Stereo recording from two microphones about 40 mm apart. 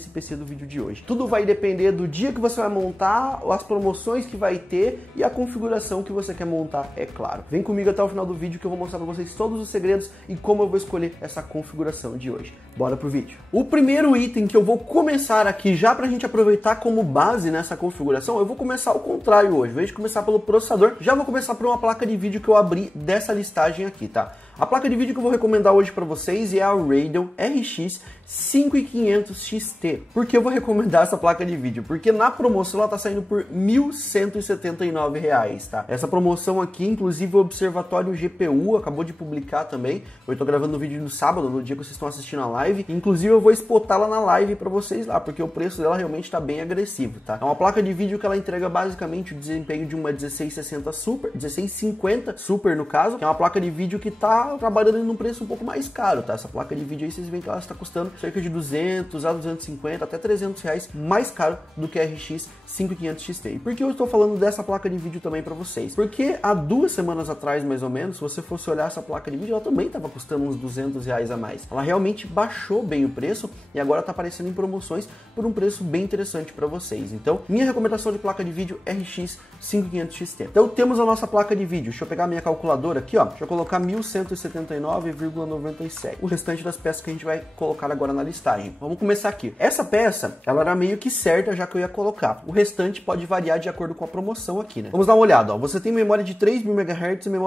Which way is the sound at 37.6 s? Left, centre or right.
Centre.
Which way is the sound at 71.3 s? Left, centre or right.
Centre.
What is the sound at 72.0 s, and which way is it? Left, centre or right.
Speech, left.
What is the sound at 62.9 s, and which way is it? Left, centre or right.
Speech, left.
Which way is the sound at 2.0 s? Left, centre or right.
Left.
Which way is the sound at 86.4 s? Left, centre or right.
Left.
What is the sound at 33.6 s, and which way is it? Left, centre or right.
Speech, left.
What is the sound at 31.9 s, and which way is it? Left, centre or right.
Speech, centre.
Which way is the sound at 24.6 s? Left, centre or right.
Left.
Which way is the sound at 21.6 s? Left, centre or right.
Left.